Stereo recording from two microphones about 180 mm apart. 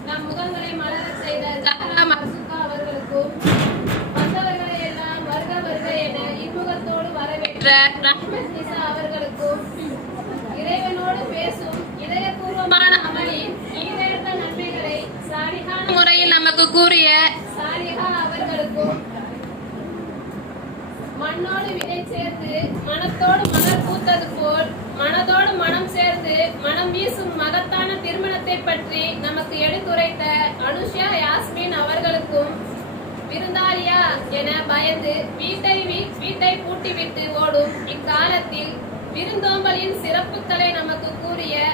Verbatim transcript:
நம் முகங்களை மலரச் செய்த ஜஹரா மர்சுகா அவர்களுக்கும் வந்தவர்களை எல்லாம் வருக வருக என இன்முகத்தோடு வரவேற்ற ரஹ்மத் நிசா அவர்களுக்கும் இறைவனோடு பேசும் இதயபூர்வமான அமலின் ஈடேற்ற நன்மைகளை சாலிஹான முறையில் நமக்கு கூறிய சாலிஹா அவர்களுக்கும் மண்ணோடு விதை சேர்த்து மனத்தோடு மலர் பூத்தது போல் மனதோடு மனம் சேர்ந்து மனம் வீசும் மகத்தான திருமணத்தை பற்றி நமக்கு எடுத்துரைத்த அனுஷா யாஸ்மின் அவர்களுக்கும் விருந்தாளியா என பயந்து வீட்டை வீட்டை பூட்டிவிட்டு ஓடும் இக்காலத்தில் விருந்தோம்பலின் சிறப்புகளை நமக்கு கூறிய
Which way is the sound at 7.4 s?
65° left (ahead or behind).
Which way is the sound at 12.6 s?
65° left (ahead or behind).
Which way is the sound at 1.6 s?
65° left (ahead or behind).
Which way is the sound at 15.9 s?
65° left (ahead or behind).